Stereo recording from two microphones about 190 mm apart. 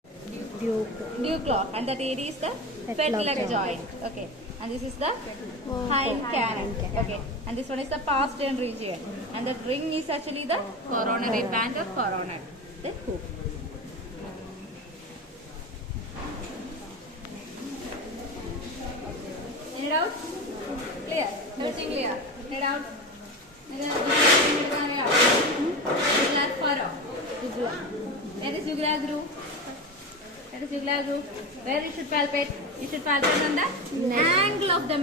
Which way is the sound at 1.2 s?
30° right (ahead or behind).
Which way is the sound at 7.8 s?
30° right (ahead or behind).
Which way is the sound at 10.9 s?
45° right (ahead or behind).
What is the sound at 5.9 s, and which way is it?
A woman's voice, 35° right (ahead or behind).